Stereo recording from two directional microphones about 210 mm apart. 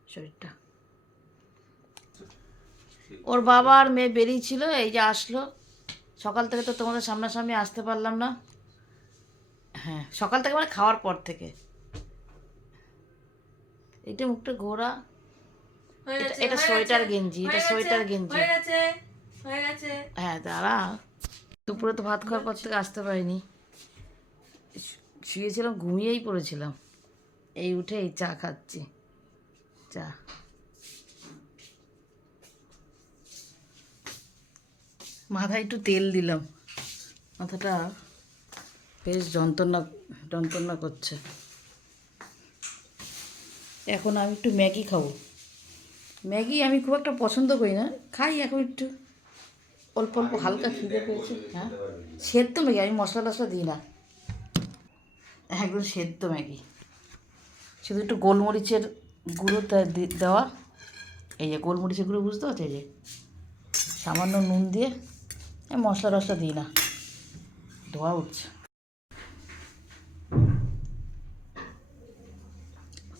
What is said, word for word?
শরীরটা। ওর বাবা আর মেয়ে বেরিয়েছিল, এই যে আসলো। সকাল থেকে তো তোমাদের সামনাসামনি আসতে পারলাম না। হ্যাঁ, সকাল থেকে মানে খাওয়ার পর থেকে। এটা মুখটা ঘোরা, এটা সোয়েটার গেঞ্জি, এটা সোয়েটার গেঞ্জি হয়ে গেছে। হ্যাঁ দাঁড়া, দুপুরে তো ভাত খাওয়ার পর থেকে আসতে পারিনি, শুয়েছিলাম, ঘুমিয়েই পড়েছিলাম। এই উঠে এই চা খাচ্ছি, চা। মাথায় একটু তেল দিলাম, মাথাটা বেশ যন্ত্রণা যন্ত্রণা করছে। এখন আমি একটু ম্যাগি খাবো। ম্যাগি আমি খুব একটা পছন্দ করি না, খাই এখন একটু অল্প অল্প হালকা খিদে পেয়েছি। হ্যাঁ, সেদ্ধ ম্যাগি, আমি মশলা টশলা দিই না, একদম সেদ্ধ ম্যাগি, শুধু একটু গোলমরিচের গুঁড়ো দেওয়া। এই যে গোলমরিচের গুঁড়ো, বুঝতে পারছো? এই যে সামান্য নুন দিয়ে, আমি মশলা টশলা দিই না। ধোয়া উঠছে।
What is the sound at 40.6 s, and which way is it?
Speech, 15° left (ahead or behind).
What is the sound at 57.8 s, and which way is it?
Speech, centre (ahead or behind).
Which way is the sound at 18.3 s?
10° left (ahead or behind).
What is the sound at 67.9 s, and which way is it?
Speech, 10° right (ahead or behind).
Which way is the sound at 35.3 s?
5° left (ahead or behind).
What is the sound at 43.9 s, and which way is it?
Speech, 40° left (ahead or behind).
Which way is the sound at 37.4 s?
10° left (ahead or behind).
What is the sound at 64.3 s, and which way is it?
Speech, 5° right (ahead or behind).